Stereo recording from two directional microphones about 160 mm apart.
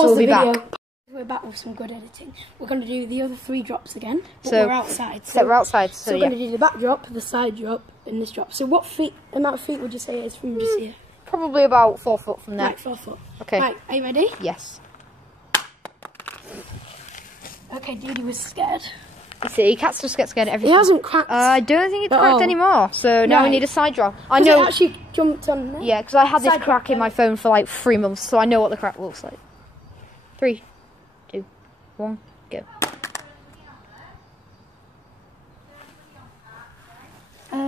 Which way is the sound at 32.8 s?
15° left (ahead or behind).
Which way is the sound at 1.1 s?
20° right (ahead or behind).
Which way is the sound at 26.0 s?
5° left (ahead or behind).